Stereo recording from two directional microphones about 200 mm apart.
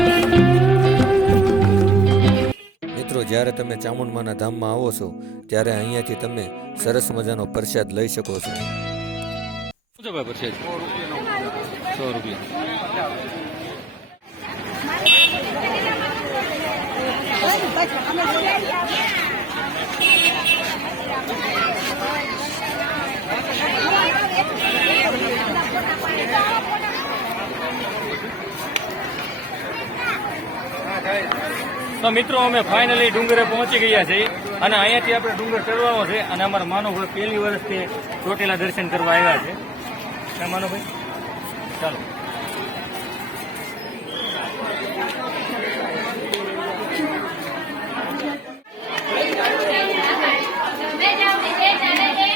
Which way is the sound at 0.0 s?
Centre (ahead or behind).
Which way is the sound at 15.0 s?
40° right (ahead or behind).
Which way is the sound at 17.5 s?
20° right (ahead or behind).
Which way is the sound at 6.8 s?
55° right (ahead or behind).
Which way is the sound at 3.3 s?
55° right (ahead or behind).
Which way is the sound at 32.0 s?
5° right (ahead or behind).